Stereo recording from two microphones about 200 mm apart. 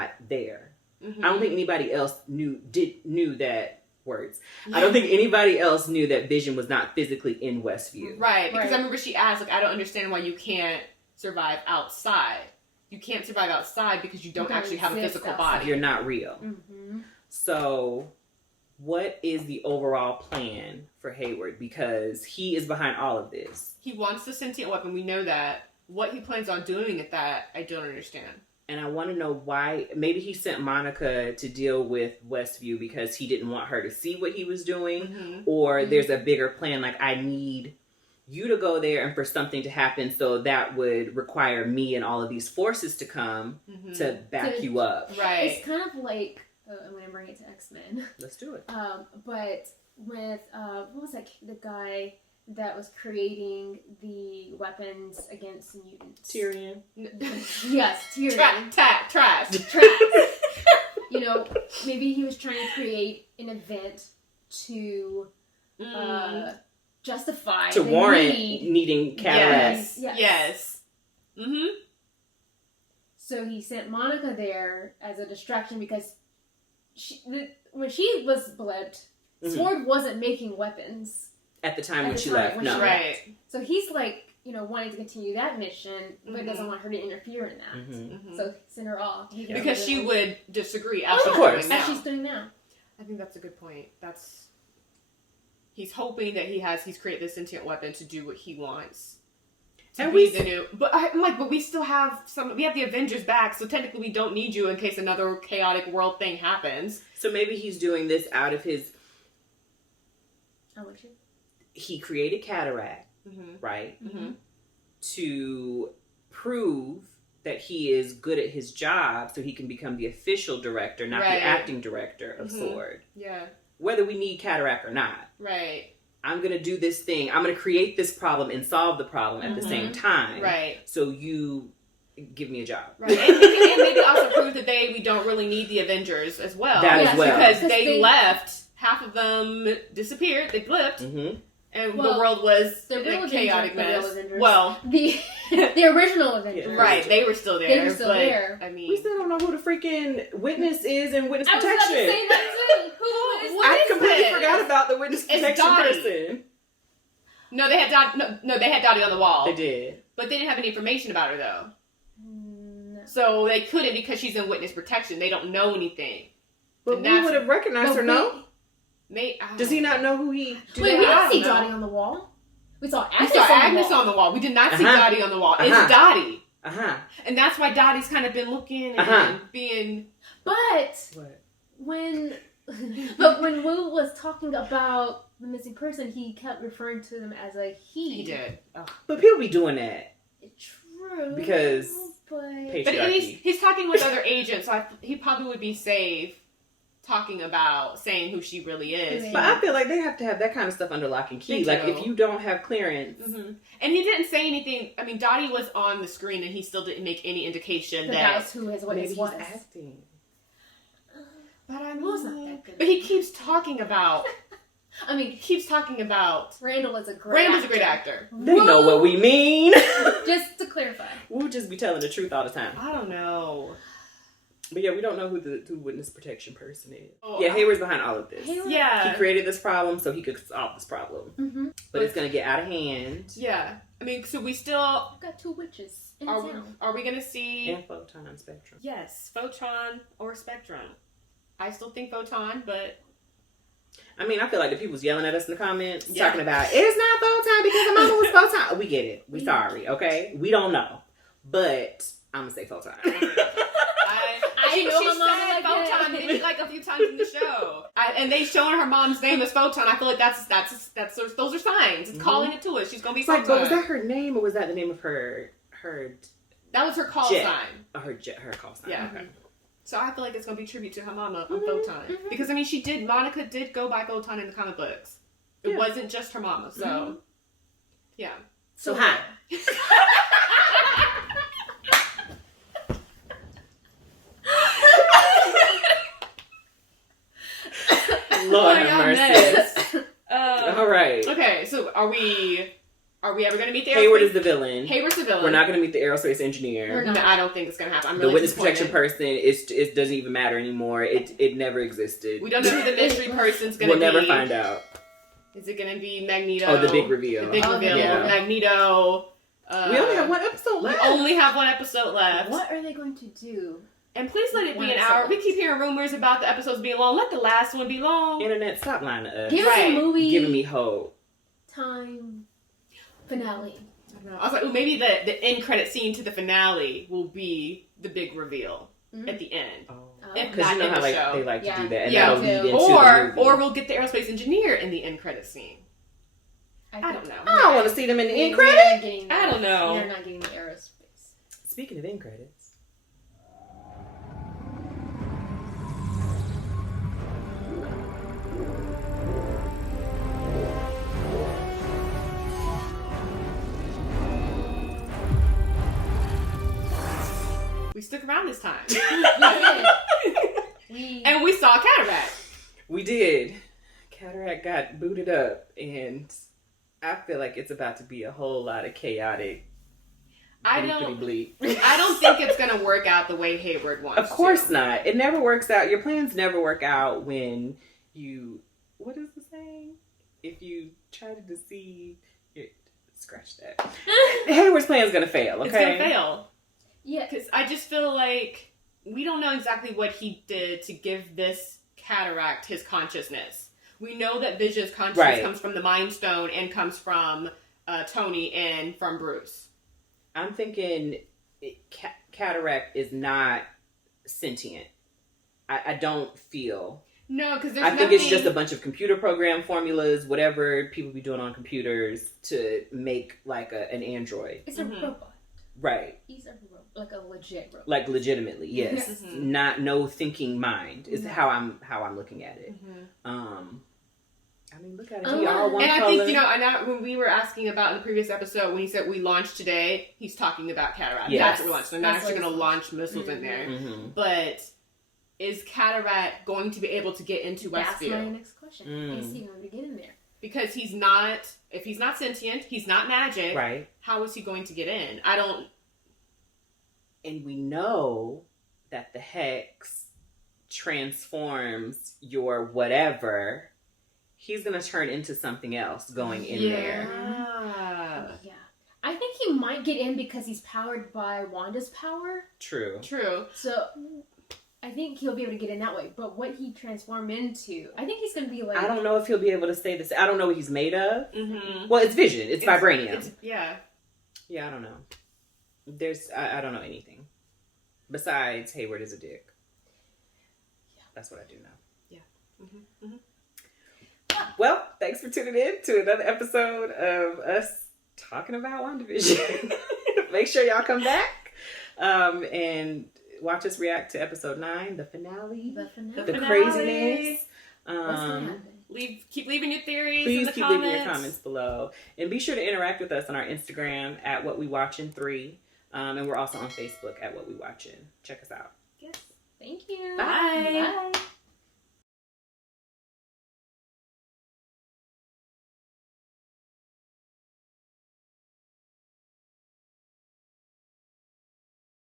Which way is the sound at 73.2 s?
25° left (ahead or behind).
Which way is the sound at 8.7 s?
40° right (ahead or behind).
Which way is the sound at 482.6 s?
35° right (ahead or behind).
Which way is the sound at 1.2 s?
Centre (ahead or behind).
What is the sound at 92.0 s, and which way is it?
Speech, 25° left (ahead or behind).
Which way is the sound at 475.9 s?
Centre (ahead or behind).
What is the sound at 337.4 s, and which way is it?
Speech, centre (ahead or behind).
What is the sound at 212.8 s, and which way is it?
A woman's voice, 35° right (ahead or behind).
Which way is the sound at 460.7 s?
25° left (ahead or behind).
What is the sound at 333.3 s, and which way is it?
Speech, 40° right (ahead or behind).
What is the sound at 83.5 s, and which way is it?
Speech, 25° left (ahead or behind).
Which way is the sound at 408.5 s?
5° right (ahead or behind).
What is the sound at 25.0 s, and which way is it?
Speech, 40° right (ahead or behind).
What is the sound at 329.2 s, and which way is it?
A woman's voice, 40° right (ahead or behind).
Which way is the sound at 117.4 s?
Centre (ahead or behind).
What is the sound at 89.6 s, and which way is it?
A woman's voice, 40° right (ahead or behind).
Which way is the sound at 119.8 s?
Centre (ahead or behind).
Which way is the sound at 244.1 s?
Centre (ahead or behind).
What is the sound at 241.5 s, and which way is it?
A woman's voice, 40° right (ahead or behind).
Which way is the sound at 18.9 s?
Centre (ahead or behind).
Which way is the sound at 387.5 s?
40° right (ahead or behind).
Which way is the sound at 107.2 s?
Centre (ahead or behind).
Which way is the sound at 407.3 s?
40° right (ahead or behind).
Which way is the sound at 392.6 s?
40° right (ahead or behind).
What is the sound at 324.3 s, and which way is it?
A woman's voice, 40° right (ahead or behind).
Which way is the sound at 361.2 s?
40° right (ahead or behind).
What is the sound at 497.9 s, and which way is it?
Speech, 5° right (ahead or behind).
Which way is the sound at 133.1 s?
Centre (ahead or behind).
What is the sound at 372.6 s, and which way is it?
Speech, 40° right (ahead or behind).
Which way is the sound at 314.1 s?
40° right (ahead or behind).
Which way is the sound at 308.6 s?
40° right (ahead or behind).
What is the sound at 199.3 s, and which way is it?
A woman's voice, 5° right (ahead or behind).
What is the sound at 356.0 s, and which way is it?
Music, centre (ahead or behind).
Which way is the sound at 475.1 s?
40° right (ahead or behind).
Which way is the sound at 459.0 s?
25° left (ahead or behind).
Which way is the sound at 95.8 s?
40° right (ahead or behind).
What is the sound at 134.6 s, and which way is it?
Speech, 40° right (ahead or behind).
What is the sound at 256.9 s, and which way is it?
A woman's voice, 40° right (ahead or behind).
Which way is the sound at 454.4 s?
5° right (ahead or behind).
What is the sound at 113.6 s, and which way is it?
Speech, centre (ahead or behind).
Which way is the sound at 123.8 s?
Centre (ahead or behind).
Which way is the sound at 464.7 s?
25° left (ahead or behind).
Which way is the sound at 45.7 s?
25° left (ahead or behind).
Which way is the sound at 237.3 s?
40° right (ahead or behind).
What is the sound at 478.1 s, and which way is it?
Speech, centre (ahead or behind).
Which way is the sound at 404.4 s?
5° right (ahead or behind).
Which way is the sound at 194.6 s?
40° right (ahead or behind).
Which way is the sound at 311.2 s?
40° right (ahead or behind).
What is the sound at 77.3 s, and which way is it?
Speech, 25° left (ahead or behind).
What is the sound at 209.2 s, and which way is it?
A woman's voice, 25° left (ahead or behind).